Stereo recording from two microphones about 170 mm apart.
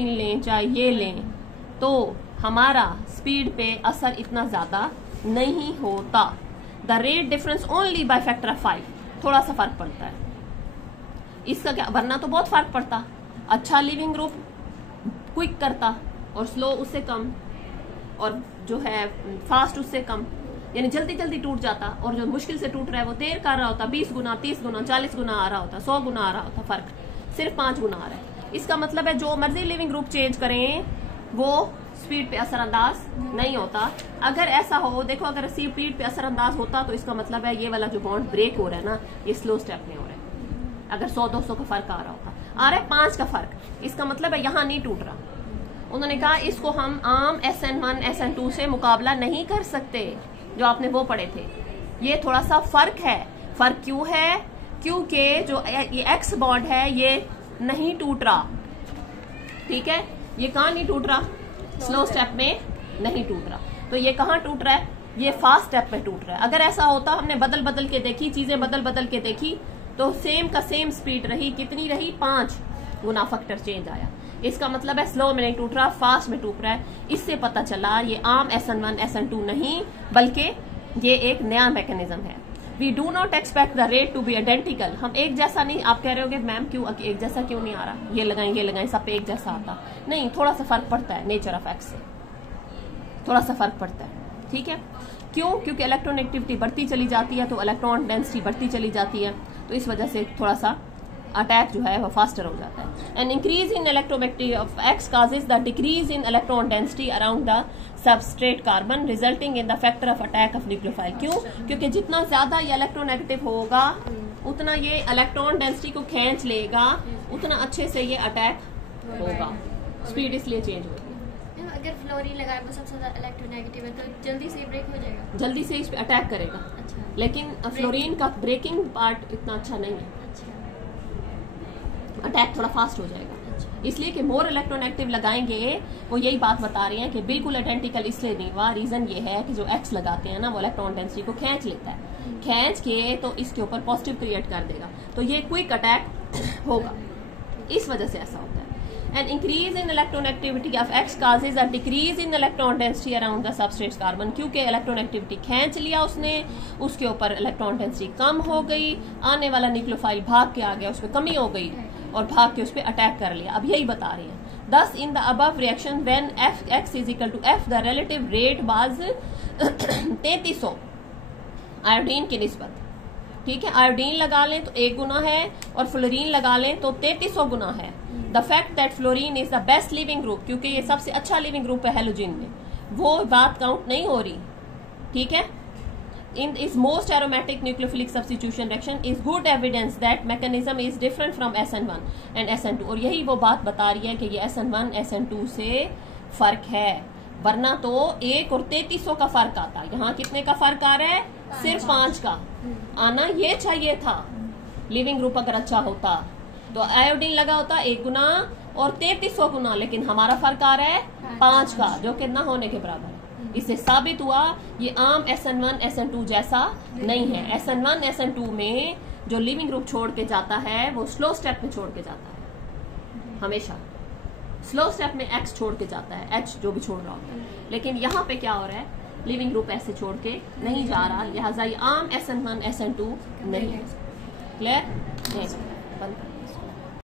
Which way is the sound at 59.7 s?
15° right (ahead or behind).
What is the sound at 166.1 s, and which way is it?
A woman's voice, 30° right (ahead or behind).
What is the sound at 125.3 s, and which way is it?
A woman's voice, 30° right (ahead or behind).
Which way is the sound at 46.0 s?
10° right (ahead or behind).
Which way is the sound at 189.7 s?
35° right (ahead or behind).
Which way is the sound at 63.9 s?
15° right (ahead or behind).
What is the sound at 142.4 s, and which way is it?
A woman's voice, 30° right (ahead or behind).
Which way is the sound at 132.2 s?
25° right (ahead or behind).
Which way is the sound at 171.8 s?
30° right (ahead or behind).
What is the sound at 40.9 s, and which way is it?
A woman's voice, 10° right (ahead or behind).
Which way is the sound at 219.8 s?
20° right (ahead or behind).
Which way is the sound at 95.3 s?
20° right (ahead or behind).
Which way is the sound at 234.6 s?
30° right (ahead or behind).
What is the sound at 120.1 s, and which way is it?
A woman's voice, 30° right (ahead or behind).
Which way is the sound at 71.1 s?
15° right (ahead or behind).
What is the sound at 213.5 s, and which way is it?
A woman's voice, 30° right (ahead or behind).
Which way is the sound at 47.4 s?
5° right (ahead or behind).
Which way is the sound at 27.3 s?
10° right (ahead or behind).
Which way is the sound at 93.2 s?
20° right (ahead or behind).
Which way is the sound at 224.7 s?
20° right (ahead or behind).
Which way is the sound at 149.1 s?
20° right (ahead or behind).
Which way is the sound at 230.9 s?
25° right (ahead or behind).